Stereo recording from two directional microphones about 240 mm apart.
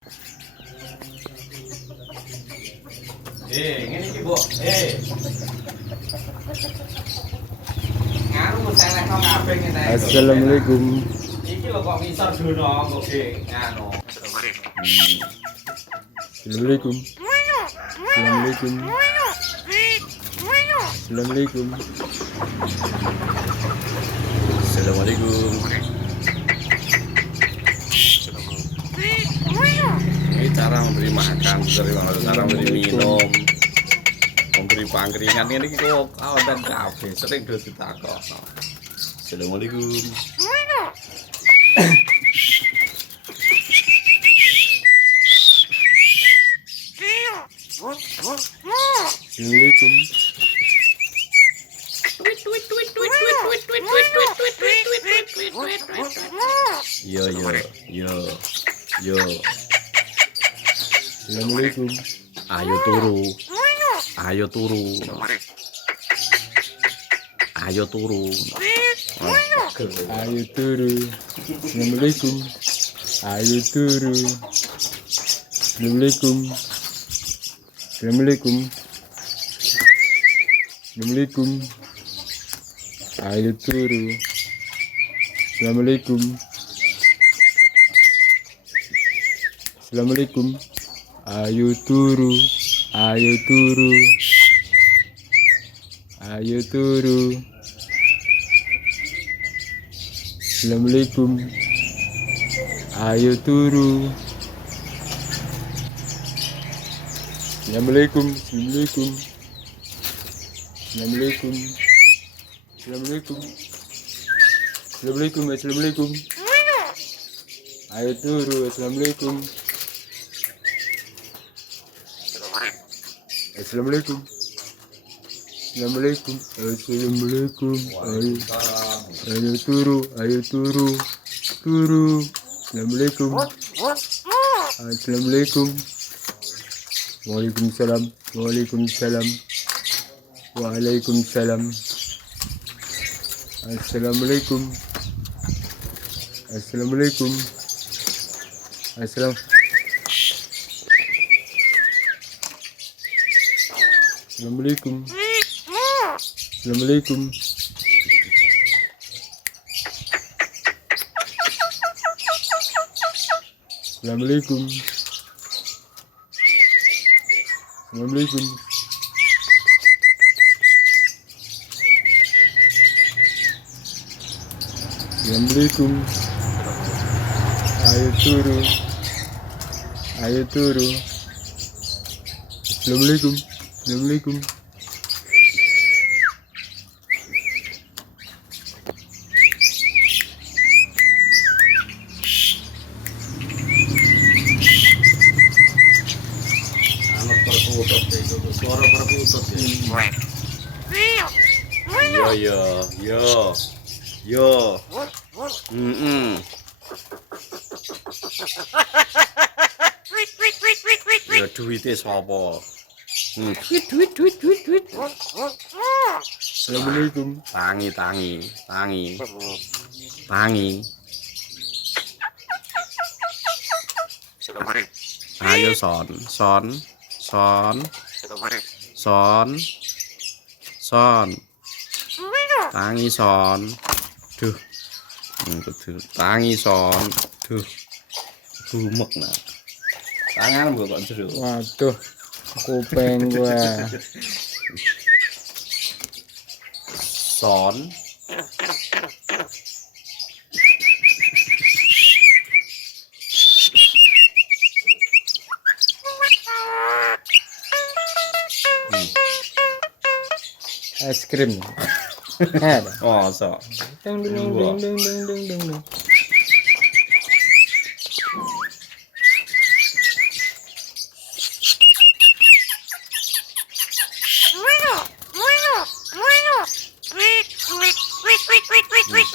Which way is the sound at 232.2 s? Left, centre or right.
Centre.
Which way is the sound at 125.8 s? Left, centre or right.
Centre.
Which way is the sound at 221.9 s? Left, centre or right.
Centre.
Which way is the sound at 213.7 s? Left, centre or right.
Left.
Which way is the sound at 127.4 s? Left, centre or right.
Centre.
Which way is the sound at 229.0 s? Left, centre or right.
Left.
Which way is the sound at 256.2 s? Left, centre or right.
Centre.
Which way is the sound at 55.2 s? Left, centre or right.
Left.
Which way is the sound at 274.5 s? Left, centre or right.
Centre.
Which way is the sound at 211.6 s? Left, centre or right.
Left.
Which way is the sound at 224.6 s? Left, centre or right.
Centre.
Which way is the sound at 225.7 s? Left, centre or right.
Left.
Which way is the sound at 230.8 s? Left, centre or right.
Left.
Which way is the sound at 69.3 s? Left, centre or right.
Centre.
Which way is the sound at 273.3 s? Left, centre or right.
Left.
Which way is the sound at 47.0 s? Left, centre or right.
Centre.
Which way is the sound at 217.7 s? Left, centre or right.
Left.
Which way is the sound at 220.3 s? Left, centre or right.
Left.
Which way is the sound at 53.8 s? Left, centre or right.
Centre.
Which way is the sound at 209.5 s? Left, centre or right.
Centre.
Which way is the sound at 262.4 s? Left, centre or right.
Left.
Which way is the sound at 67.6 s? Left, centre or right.
Left.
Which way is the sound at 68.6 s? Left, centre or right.
Centre.